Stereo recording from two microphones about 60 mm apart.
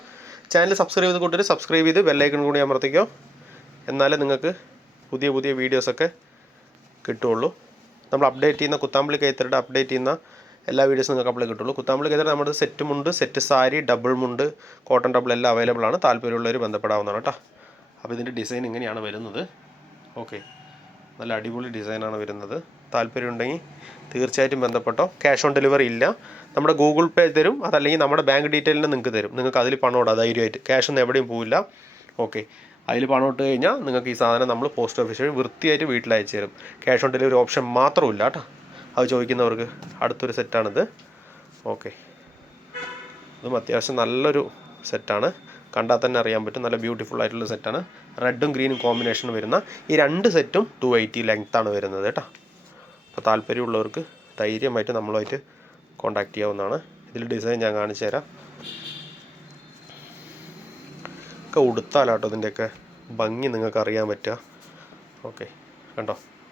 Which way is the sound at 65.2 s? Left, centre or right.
Centre.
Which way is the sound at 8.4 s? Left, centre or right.
Right.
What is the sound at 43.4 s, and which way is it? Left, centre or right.
A man's voice, right.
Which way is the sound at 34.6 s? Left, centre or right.
Right.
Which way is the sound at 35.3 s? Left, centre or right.
Right.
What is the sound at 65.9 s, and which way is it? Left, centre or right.
Speech, right.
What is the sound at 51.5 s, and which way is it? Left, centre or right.
Speech, right.